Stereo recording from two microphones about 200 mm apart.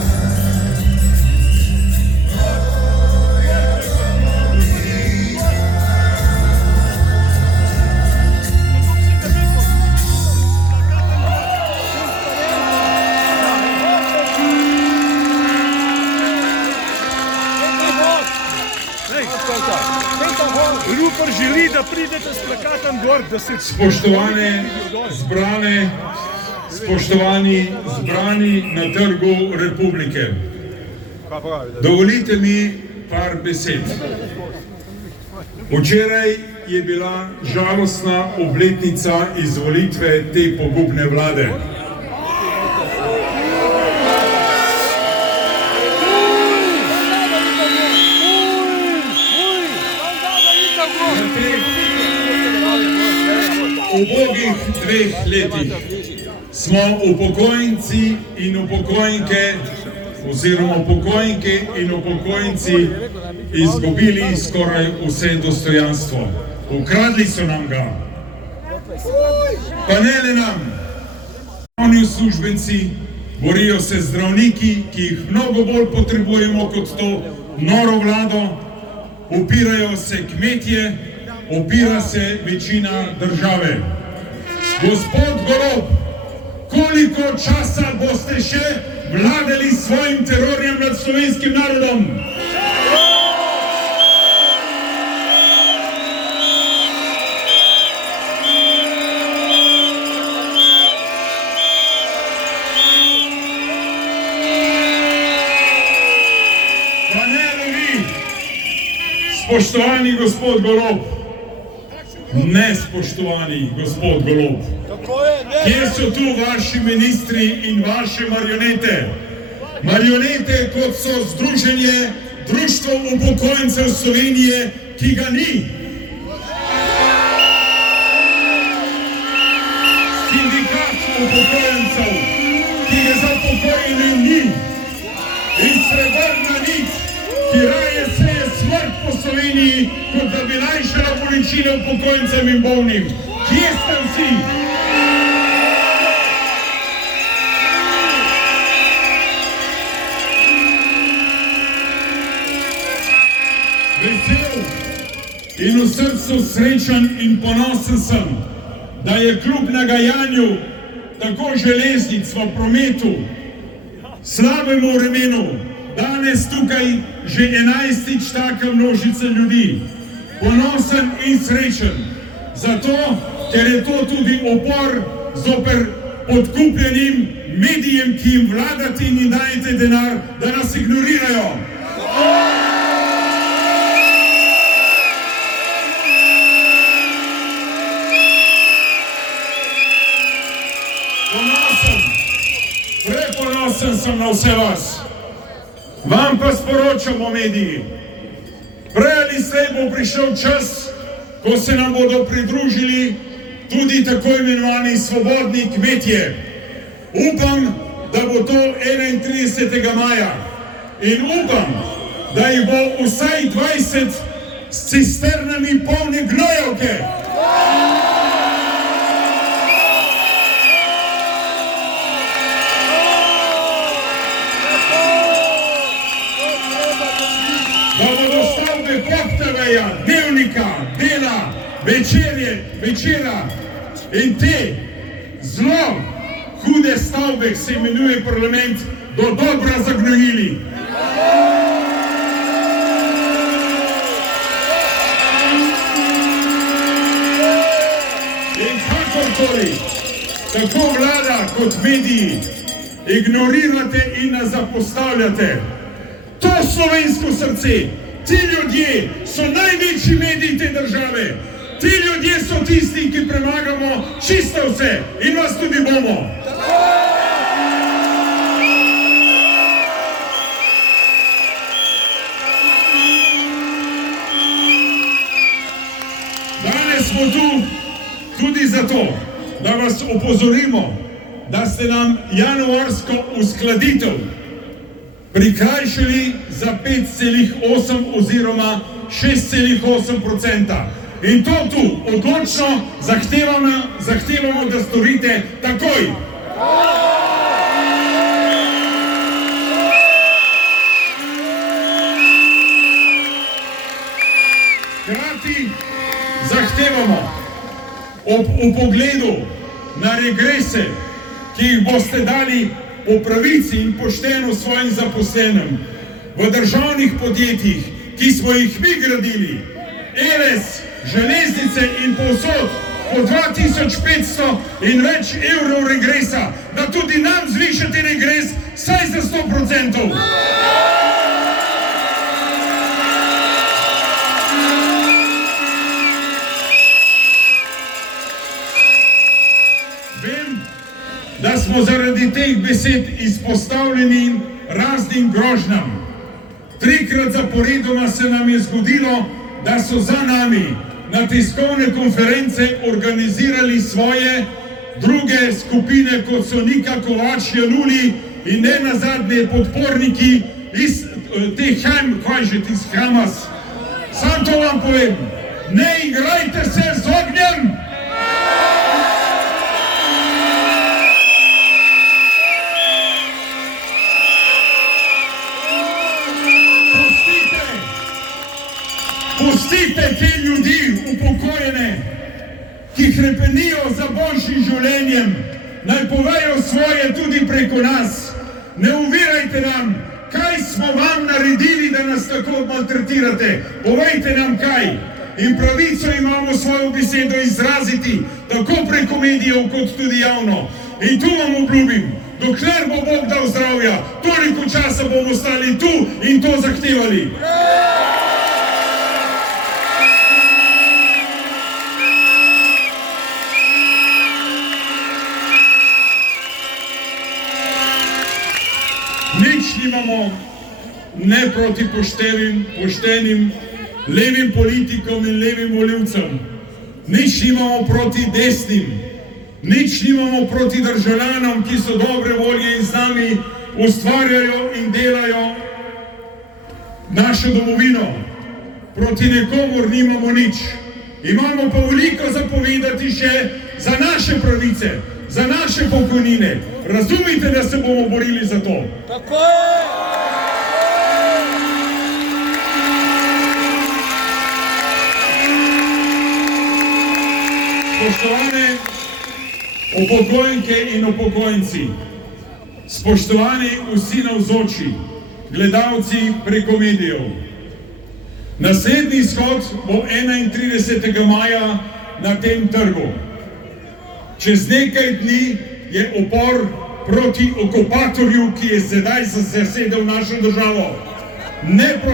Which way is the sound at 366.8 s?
55° left (ahead or behind).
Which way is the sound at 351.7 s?
55° left (ahead or behind).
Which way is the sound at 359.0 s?
55° left (ahead or behind).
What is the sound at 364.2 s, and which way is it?
A man's voice, 55° left (ahead or behind).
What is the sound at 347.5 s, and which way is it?
A man's voice, 55° left (ahead or behind).